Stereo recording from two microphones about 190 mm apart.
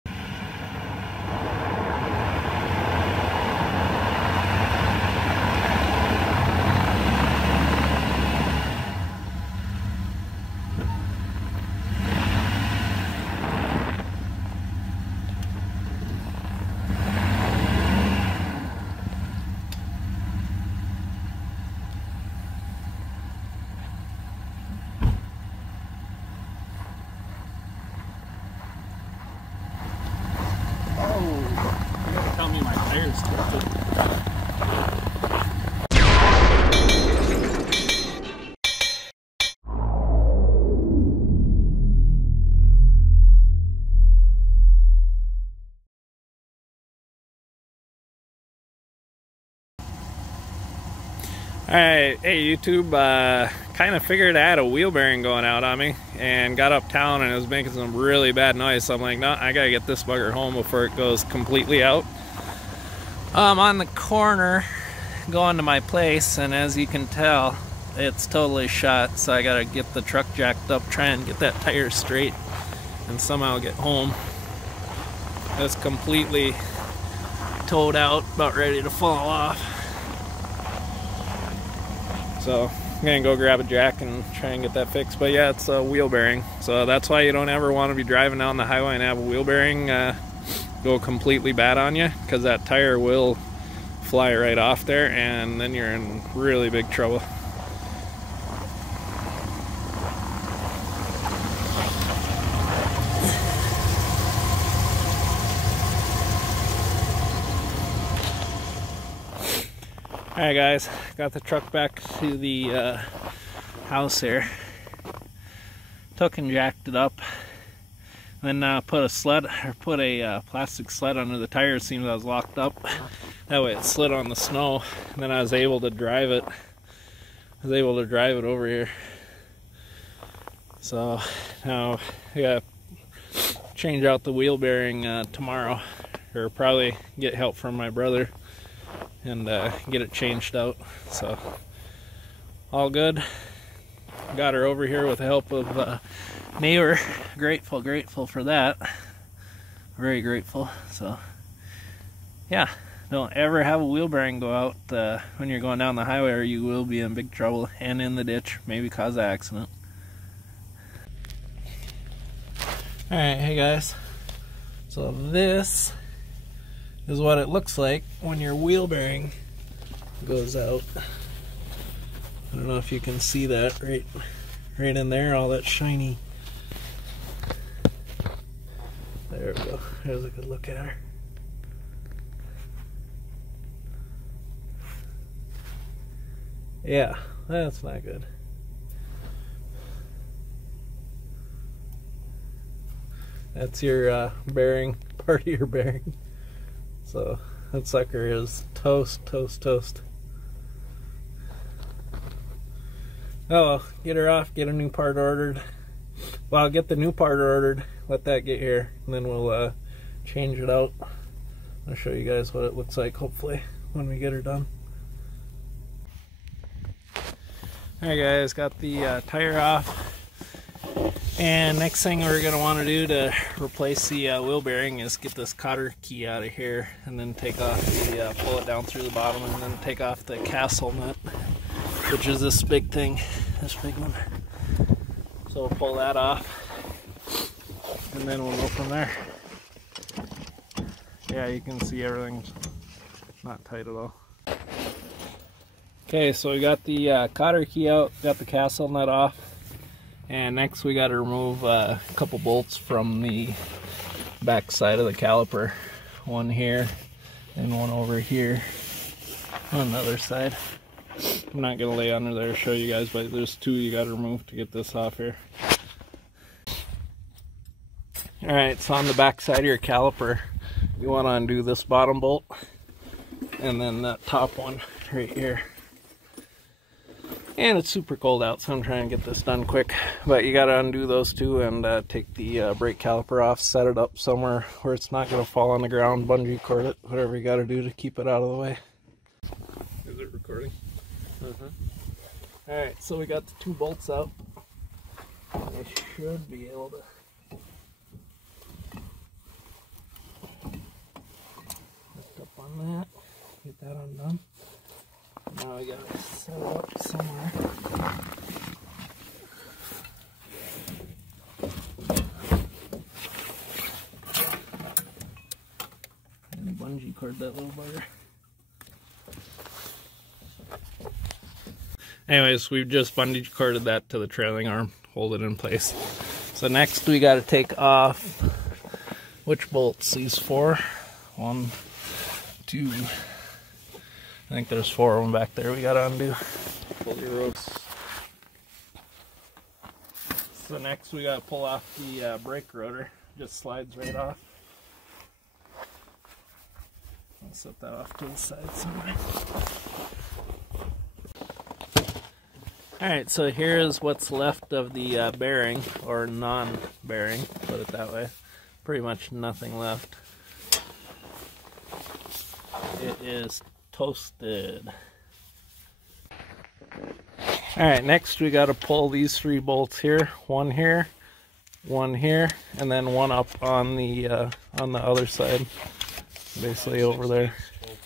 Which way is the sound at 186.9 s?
Centre (ahead or behind).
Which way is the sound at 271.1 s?
15° right (ahead or behind).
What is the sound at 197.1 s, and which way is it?
Speech, 5° left (ahead or behind).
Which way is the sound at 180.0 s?
5° left (ahead or behind).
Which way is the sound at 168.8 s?
45° left (ahead or behind).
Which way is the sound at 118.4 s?
Centre (ahead or behind).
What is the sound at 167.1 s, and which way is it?
Speech, centre (ahead or behind).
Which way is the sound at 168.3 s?
20° left (ahead or behind).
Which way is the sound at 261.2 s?
25° right (ahead or behind).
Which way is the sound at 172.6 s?
35° left (ahead or behind).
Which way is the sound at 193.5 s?
Centre (ahead or behind).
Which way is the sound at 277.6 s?
Centre (ahead or behind).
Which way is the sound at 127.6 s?
5° right (ahead or behind).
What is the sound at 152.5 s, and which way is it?
Speech, 5° right (ahead or behind).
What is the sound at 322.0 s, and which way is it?
Speech, 5° right (ahead or behind).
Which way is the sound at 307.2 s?
15° left (ahead or behind).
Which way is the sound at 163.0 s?
Centre (ahead or behind).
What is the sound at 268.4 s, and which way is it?
Speech, 10° right (ahead or behind).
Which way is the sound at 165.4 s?
10° left (ahead or behind).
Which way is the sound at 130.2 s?
Centre (ahead or behind).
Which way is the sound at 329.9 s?
40° right (ahead or behind).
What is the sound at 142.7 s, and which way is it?
Speech, 5° left (ahead or behind).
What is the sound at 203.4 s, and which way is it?
Speech, 10° left (ahead or behind).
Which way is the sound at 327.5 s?
15° right (ahead or behind).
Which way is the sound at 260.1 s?
10° left (ahead or behind).